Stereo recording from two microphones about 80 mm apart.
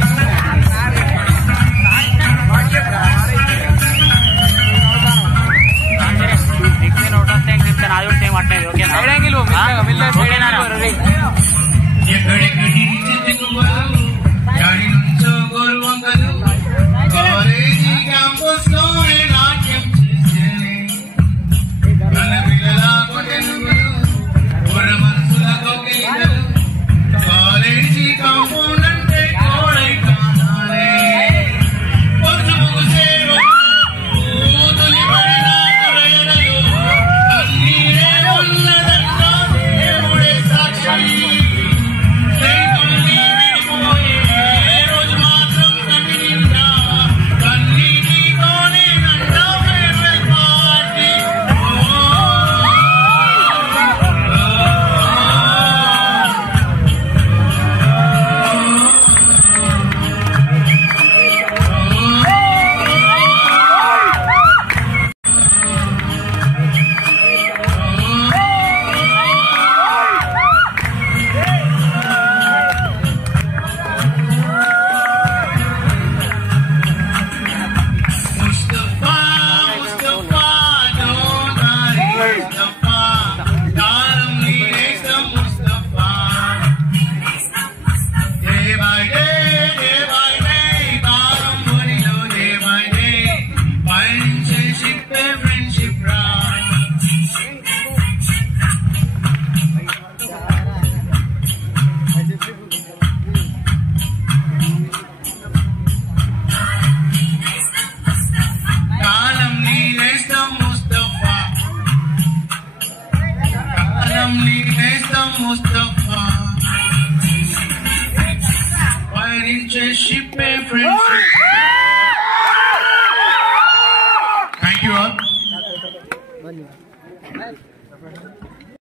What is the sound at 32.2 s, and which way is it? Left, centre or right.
Music, left.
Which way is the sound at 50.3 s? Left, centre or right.
Left.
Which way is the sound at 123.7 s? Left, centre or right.
Left.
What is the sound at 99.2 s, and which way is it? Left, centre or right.
Music, left.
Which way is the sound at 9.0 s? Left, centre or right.
Centre.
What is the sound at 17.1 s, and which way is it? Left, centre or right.
Music, left.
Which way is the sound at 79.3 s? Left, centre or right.
Left.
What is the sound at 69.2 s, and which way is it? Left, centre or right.
Crowd, left.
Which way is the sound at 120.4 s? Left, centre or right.
Left.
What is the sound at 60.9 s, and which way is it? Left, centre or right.
Music, left.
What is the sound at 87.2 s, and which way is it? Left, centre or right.
Music, left.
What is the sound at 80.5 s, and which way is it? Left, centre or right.
Music, left.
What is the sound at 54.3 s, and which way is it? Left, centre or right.
Music, left.